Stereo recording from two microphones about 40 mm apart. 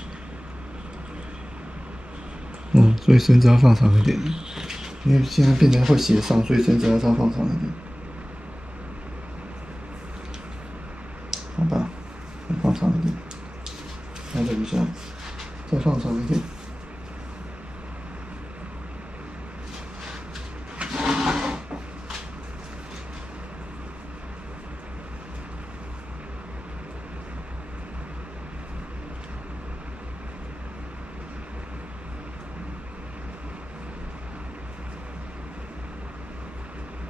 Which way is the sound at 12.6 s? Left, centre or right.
Centre.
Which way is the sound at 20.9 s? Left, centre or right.
Centre.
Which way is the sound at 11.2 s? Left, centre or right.
Centre.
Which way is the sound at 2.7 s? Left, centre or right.
Centre.